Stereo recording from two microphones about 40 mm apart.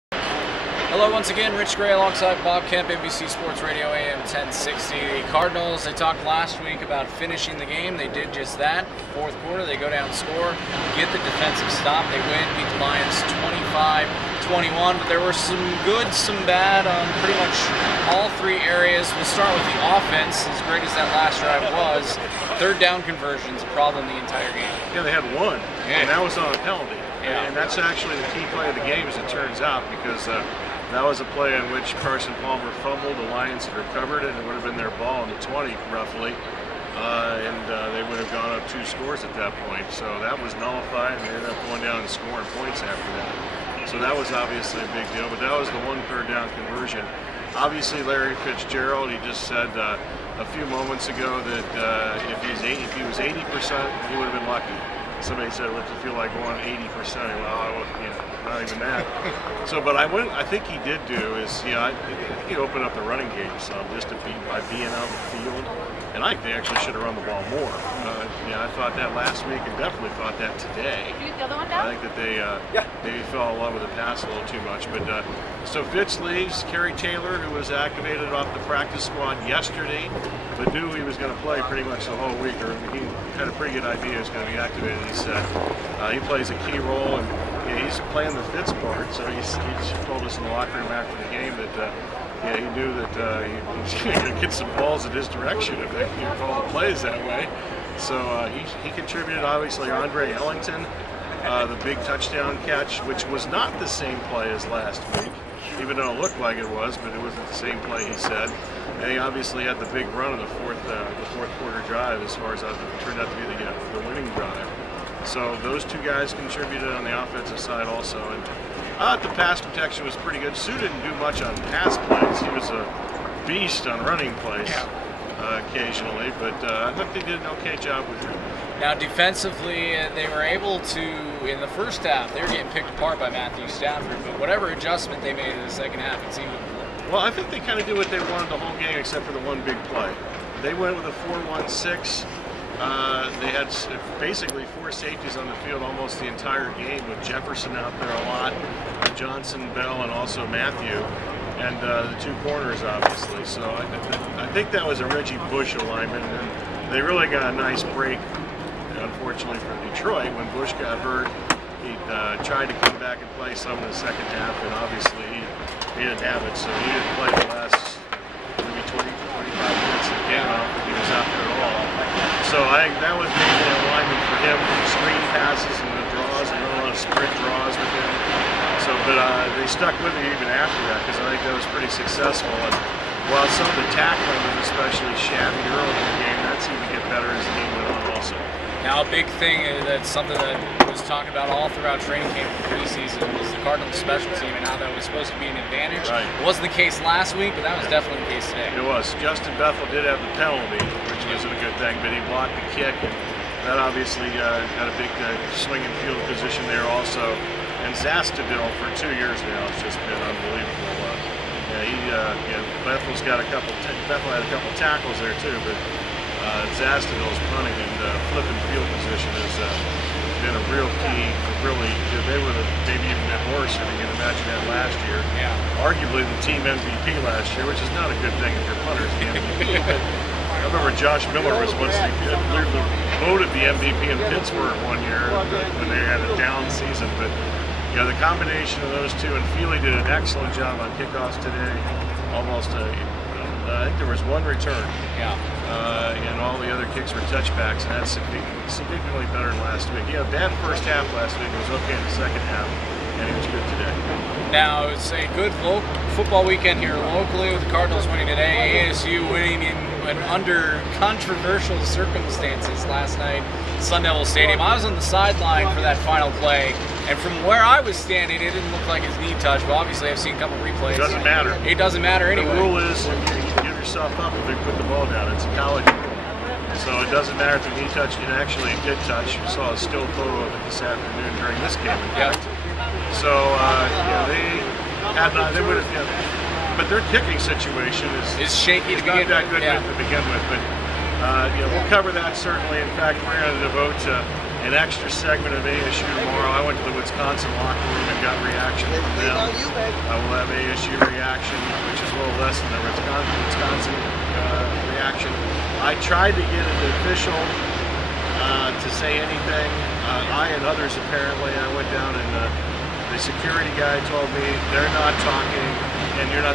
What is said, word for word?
Hello once again, Rich Gray alongside Bob Kemp, N B C Sports Radio A M ten sixty. The Cardinals, they talked last week about finishing the game. They did just that. Fourth quarter, they go down, score, get the defensive stop. They win, beat the Lions twenty-five twenty-one. But there were some good, some bad on pretty much all three areas. We'll start with the offense. As great as that last drive was, third down conversion's a problem the entire game. Yeah, they had one, yeah. and that was on a penalty. Yeah. And that's actually the key play of the game, as it turns out, because uh, that was a play in which Carson Palmer fumbled. The Lions had recovered it, and it would have been their ball in the twenty, roughly. Uh, and uh, they would have gone up two scores at that point. So that was nullified, and they ended up going down and scoring points after that. So that was obviously a big deal, but that was the one third down conversion. Obviously, Larry Fitzgerald, he just said uh, a few moments ago that uh, if, he's eighty, if he was eighty percent, he would have been lucky. Somebody said, "What's it feel like going eighty percent?" Well, I wasn't, you know, not even that. So, but I went. I think he did do is, you know, I, I think he opened up the running game some just to be by being out in the field, and I think they actually should have run the ball more. Uh, yeah, I thought that last week, and definitely thought that today. Did you get the other one down? I think that they uh, yeah. maybe fell in love with the pass a little too much. But uh, so Fitz leaves. Kerry Taylor, who was activated off the practice squad yesterday, but knew he was going to play pretty much the whole week, or he had a pretty good idea he was going to be activated. He said uh, he plays a key role, and yeah, he's playing the Fitz part. So he's, he told us in the locker room after the game that uh, yeah, he knew that uh, he, he was going to get some balls in his direction if they can call the plays that way. So uh, he, he contributed. Obviously, Andre Ellington, uh, the big touchdown catch, which was not the same play as last week, even though it looked like it was, but it wasn't the same play, he said. And he obviously had the big run in the fourth, uh, the fourth quarter drive, as far as uh, it turned out to be the, uh, the winning drive. So those two guys contributed on the offensive side also. And I thought the pass protection was pretty good. Sue didn't do much on pass plays. He was a beast on running plays uh, occasionally, but uh, I thought they did an okay job with him. Now defensively, uh, they were able to, in the first half, they were getting picked apart by Matthew Stafford, but whatever adjustment they made in the second half, it seemed to work. Well, I think they kind of did what they wanted the whole game, except for the one big play. They went with a four one six. Uh, they had basically four safeties on the field almost the entire game, with Jefferson out there a lot, Johnson, Bell, and also Matthew, and uh, the two corners, obviously. So I, I think that was a Reggie Bush alignment, and they really got a nice break, unfortunately, for Detroit. When Bush got hurt, he uh, tried to come back and play some in the second half, and obviously he, he didn't have it, so he didn't play the last twenty, twenty-five minutes again, I don't think he was out there at all. So I think that was mainly alignment for him, screen passes and the draws, and a lot of sprint draws with him. So, but uh, they stuck with him even after that because I think that was pretty successful. And while some of the tackling was especially shabby early in the game, that seemed to get better as the game went on also. Now a big thing that's something that was talked about all throughout training camp and preseason was the Cardinals special team and how that was supposed to be an advantage. Right. It wasn't the case last week, but that was definitely the case today. It was. Justin Bethel did have the penalty, which wasn't a good thing, but he blocked the kick, and that obviously uh, had a big uh, swing and field position there also. And Zastudil for two years now has just been unbelievable. Uh, yeah, he, uh, yeah, Bethel's got a couple. Bethel had a couple tackles there too, but uh, Zastudil's punting and uh, flipping field position has uh, been a real key. Really, they would have maybe even been worse if you can imagine that last year. Yeah. Arguably the team M V P last year, which is not a good thing if your punter's the M V P. I remember Josh Miller was once the, voted the M V P in Pittsburgh one year when they had a down season, but. You know, the combination of those two, and Feely did an excellent job on kickoffs today. Almost, a, uh, I think there was one return. Yeah. Uh, and all the other kicks were touchbacks, and that's significantly better than last week. He had a bad first half last week. It was okay in the second half, and he was good today. Now, it's a good football weekend here locally with the Cardinals winning today, A S U winning in and under controversial circumstances last night at Sun Devil Stadium. I was on the sideline for that final play, and from where I was standing, it didn't look like his knee touched, but obviously I've seen a couple replays. It doesn't matter. It doesn't matter anyway. The rule is you give yourself up if they put the ball down. It's a college rule. So it doesn't matter if the knee touched. It actually did touch. You saw a still photo of it this afternoon during this game, in fact. Yep. So, uh, yeah, they had not, they would have, you know, but their kicking situation is, is shaky. It's not that good yeah. to begin with, but uh, you know, we'll cover that certainly. In fact, we're going to devote uh, an extra segment of A S U tomorrow. I went to the Wisconsin locker room and got reaction from them. I will have A S U reaction, which is a little less than the Wisconsin, Wisconsin uh, reaction. I tried to get an official uh, to say anything. Uh, I and others apparently. I went down and uh, the security guy told me they're not talking, and you're not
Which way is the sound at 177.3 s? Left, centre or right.
Centre.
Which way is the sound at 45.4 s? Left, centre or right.
Centre.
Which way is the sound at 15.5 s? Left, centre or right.
Centre.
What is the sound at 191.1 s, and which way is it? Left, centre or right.
Speech, centre.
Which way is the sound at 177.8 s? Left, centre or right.
Right.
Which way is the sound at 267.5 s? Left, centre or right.
Centre.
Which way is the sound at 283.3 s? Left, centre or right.
Centre.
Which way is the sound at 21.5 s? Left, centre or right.
Centre.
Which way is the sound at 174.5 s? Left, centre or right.
Right.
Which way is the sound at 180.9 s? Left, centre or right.
Centre.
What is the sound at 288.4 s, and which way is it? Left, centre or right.
Speech, centre.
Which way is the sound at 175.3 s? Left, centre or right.
Centre.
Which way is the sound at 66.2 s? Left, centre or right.
Centre.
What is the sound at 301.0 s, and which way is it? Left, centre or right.
Speech, right.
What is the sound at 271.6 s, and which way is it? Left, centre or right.
Speech, centre.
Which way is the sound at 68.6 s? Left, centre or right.
Centre.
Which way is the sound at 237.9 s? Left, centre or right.
Centre.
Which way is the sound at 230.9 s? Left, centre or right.
Centre.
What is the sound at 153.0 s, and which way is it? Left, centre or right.
Speech, right.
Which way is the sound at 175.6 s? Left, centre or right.
Centre.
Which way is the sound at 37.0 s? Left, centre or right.
Centre.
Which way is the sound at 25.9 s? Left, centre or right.
Centre.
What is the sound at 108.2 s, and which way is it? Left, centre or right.
Speech, centre.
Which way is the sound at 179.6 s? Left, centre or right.
Centre.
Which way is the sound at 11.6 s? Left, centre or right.
Centre.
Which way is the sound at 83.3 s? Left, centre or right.
Centre.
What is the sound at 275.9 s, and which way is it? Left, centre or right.
Speech, right.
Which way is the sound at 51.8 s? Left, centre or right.
Centre.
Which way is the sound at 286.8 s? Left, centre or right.
Left.